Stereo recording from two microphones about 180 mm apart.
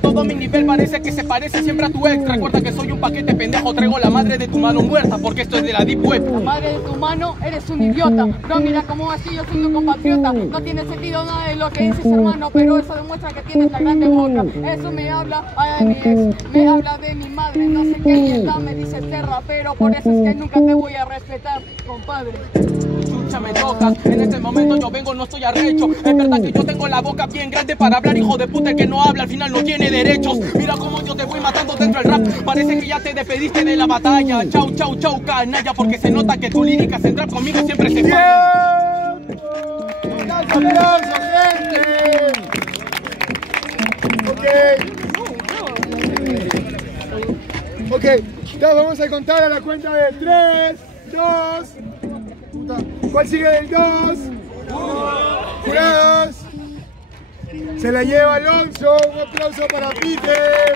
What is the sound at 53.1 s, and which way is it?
Speech, 65° right (ahead or behind).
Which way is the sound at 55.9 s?
65° right (ahead or behind).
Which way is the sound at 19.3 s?
20° left (ahead or behind).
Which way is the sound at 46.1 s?
55° left (ahead or behind).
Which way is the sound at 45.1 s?
60° left (ahead or behind).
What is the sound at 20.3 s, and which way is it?
Speech, 10° left (ahead or behind).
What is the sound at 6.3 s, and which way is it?
Speech, 10° left (ahead or behind).